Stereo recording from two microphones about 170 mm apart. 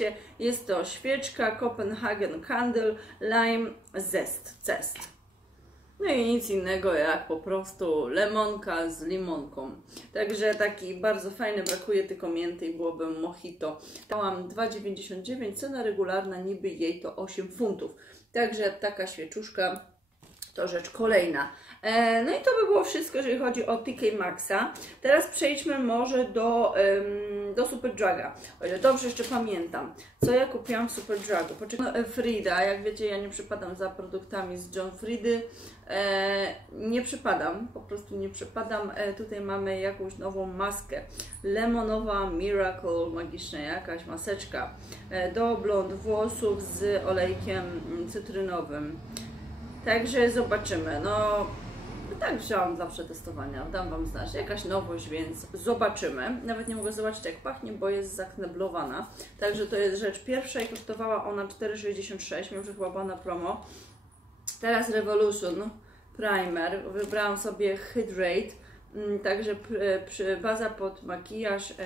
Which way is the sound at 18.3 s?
15° right (ahead or behind).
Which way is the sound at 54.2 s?
10° right (ahead or behind).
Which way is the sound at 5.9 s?
5° right (ahead or behind).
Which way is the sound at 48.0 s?
5° right (ahead or behind).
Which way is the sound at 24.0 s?
5° right (ahead or behind).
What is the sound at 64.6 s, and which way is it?
Speech, 10° right (ahead or behind).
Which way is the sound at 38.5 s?
10° right (ahead or behind).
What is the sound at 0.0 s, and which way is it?
Speech, 5° right (ahead or behind).